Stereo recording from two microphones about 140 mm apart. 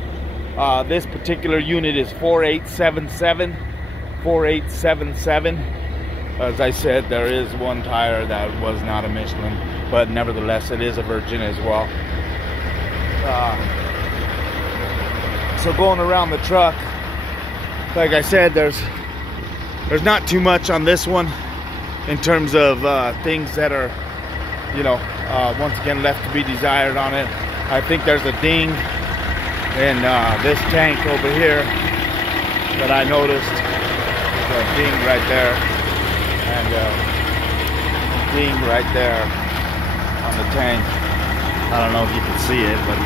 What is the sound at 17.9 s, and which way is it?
Speech, 5° left (ahead or behind).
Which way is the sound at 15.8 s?
20° left (ahead or behind).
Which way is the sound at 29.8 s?
Centre (ahead or behind).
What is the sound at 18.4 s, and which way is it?
Speech, 15° right (ahead or behind).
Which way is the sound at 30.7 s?
10° left (ahead or behind).